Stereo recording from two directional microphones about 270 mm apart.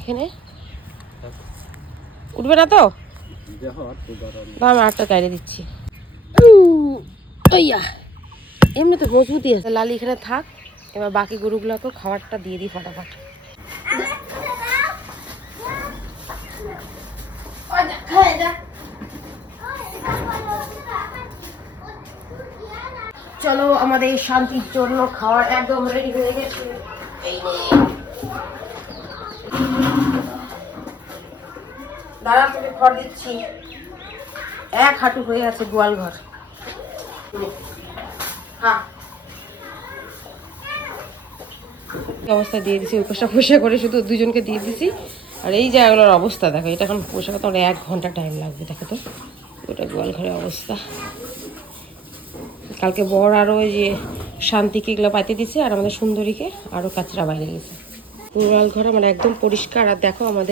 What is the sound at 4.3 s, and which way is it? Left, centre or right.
Speech, centre.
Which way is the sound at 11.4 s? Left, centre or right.
Centre.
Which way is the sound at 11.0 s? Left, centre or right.
Centre.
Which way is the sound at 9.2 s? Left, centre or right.
Centre.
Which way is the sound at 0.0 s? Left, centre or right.
Centre.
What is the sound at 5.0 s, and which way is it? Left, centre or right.
Speech, centre.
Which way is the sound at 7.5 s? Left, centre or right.
Centre.